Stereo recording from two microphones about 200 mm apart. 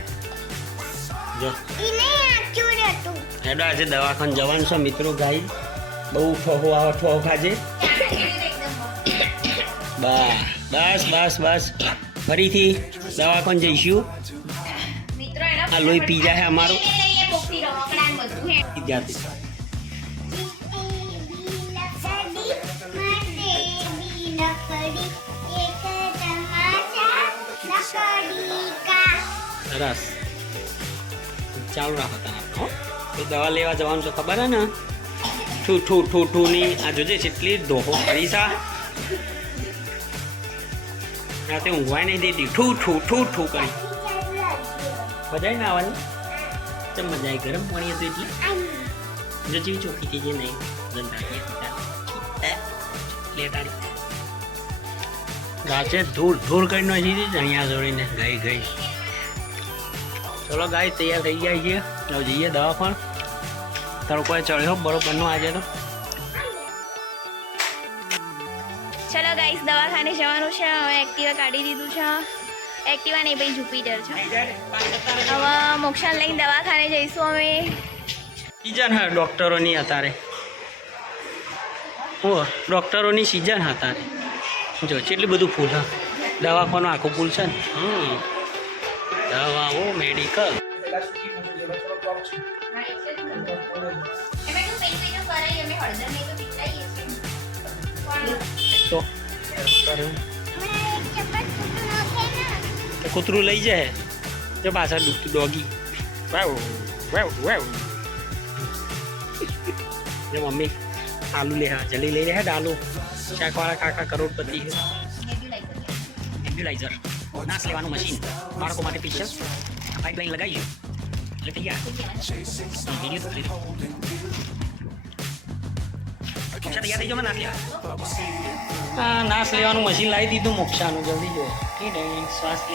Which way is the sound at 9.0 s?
30° right (ahead or behind).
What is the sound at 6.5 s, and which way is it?
Speech, 40° right (ahead or behind).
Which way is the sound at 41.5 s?
Centre (ahead or behind).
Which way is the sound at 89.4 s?
5° right (ahead or behind).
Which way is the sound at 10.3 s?
50° right (ahead or behind).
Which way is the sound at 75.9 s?
10° right (ahead or behind).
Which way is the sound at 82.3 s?
5° right (ahead or behind).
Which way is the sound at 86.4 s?
Centre (ahead or behind).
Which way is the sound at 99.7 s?
35° right (ahead or behind).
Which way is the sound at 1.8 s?
25° right (ahead or behind).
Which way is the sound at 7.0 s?
60° right (ahead or behind).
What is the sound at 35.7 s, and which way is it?
Speech, 5° right (ahead or behind).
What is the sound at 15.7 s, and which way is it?
Speech, 50° right (ahead or behind).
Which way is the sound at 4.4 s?
45° right (ahead or behind).